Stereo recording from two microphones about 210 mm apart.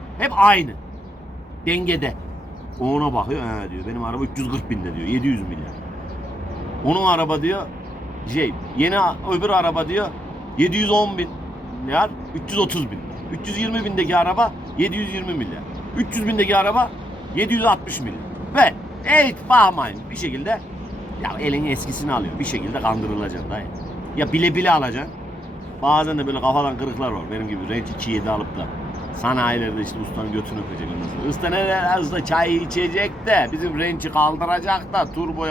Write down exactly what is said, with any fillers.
Hep aynı. Dengede. Ona bakıyor. He diyor. Benim araba üç yüz kırk binde diyor. yedi yüz milyar. Onun araba diyor şey yeni öbür araba diyor yedi yüz on bin milyar. üç yüz otuz bin. üç yüz yirmi bindeki araba yedi yüz yirmi milyar. üç yüz bindeki araba yedi yüz altmış milyar. Ve evet bakmayın bir şekilde ya elin eskisini alıyor. Bir şekilde kandırılacaksın dayı. Ya bile bile alacaksın. Bazen de böyle kafadan kırıklar var. Benim gibi Range iki yedi alıp da sanayilerde işte ustanın götünü öpecek. Usta ne? Usta çay içecek de bizim Range'i kaldıracak da turboya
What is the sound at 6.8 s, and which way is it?
Speech, 5° left (ahead or behind).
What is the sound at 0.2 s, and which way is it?
Speech, 5° left (ahead or behind).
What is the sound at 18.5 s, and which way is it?
Speech, 5° left (ahead or behind).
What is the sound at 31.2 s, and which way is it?
Speech, 5° left (ahead or behind).